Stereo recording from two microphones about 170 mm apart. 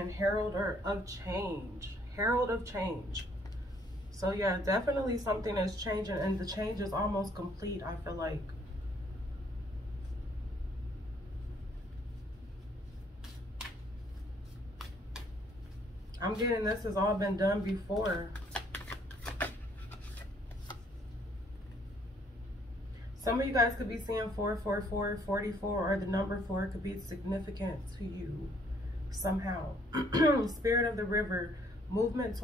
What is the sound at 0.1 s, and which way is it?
Speech, 20° right (ahead or behind).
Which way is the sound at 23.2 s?
20° right (ahead or behind).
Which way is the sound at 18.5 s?
10° left (ahead or behind).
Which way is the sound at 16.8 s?
20° right (ahead or behind).